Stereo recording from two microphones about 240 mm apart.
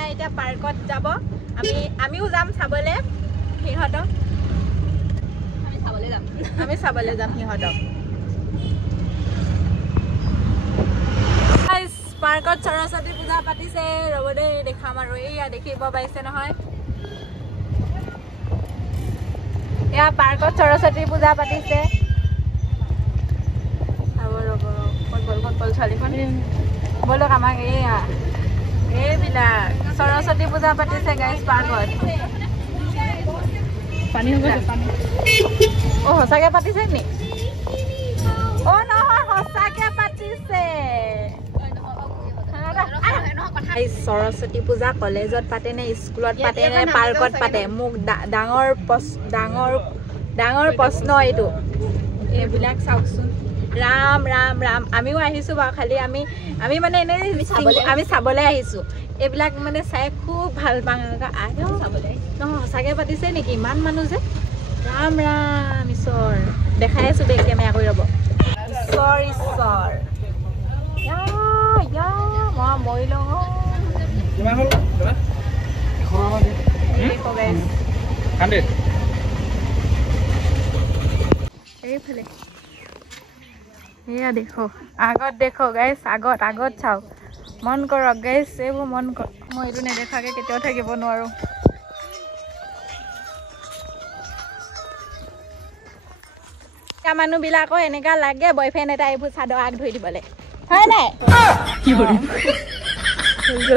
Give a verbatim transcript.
এতিয়া পাৰ্কত যাব আমি আমিও যাম চাবলে সিহঁতক আমি চাবলে যাম আমি চাবলে যাম সিহঁতক গাইস পাৰ্কত সৰস্বতী পূজা পাতিছে ৰবদে দেখাম আৰু এইয়া দেখিব পাইছে নহয় এয়া পাৰ্কত সৰস্বতী পূজা পাতিছে আৰু ৰব কোন কোন কোন ছোৱালীখন বলক আমাক এইয়া এইবিলাক সৰস্বতী পূজা পাতিছে গাইস পাৰ্কত পানী হৈ গৈছে পানী ও হসাকে পাতিছে নি ও নহয় হসাকে পাতিছে এই সৰস্বতী পূজা কলেজত পাতে নে স্কুলত পাতে নে পাৰ্কত পাতে মোক ডাঙৰ ডাঙৰ ডাঙৰ প্ৰশ্ন এইটো এইবিলাক চাওকচোন ৰাম ৰাম ৰাম আমিও আহিছো বা খালি আমি আমি মানে এনে আমি চাবলে আহিছো এইবিলাক মানে চাই খুব ভাল পাওঁ আইও চাবলে নহয় সঁচাকে পাতিছে নেকি ইমান মানুহ যে ৰাম ৰাম ঈশ্বৰ দেখাই আছো দেখ কেমেৰা কৰি ৰব ঈশ্বৰ ঈশ্বৰ ইয়া ইয়া মই মৰিলো কিমান হ'ল দাদা এই হো গাইস হাণ্ড্ৰেড এই ফলে এয়া দেখো আগত দেখো গাইস আগত আগত চাও মন কৰক গাইস এইবোৰ মন মই এইটো নেদেখাকে কেতিয়াও থাকিব নোৱাৰো কা মানুহ বিলাকো এনেকা লাগে বয়ফ্ৰেণ্ড এটা এইবোৰ চাদৰ আগ ধৰি দিবলে হয় নাই কি কৰিম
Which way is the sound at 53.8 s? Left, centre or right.
Centre.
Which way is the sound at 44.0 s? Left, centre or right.
Centre.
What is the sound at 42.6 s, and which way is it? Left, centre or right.
Hubbub, centre.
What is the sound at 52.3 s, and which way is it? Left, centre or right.
Speech, right.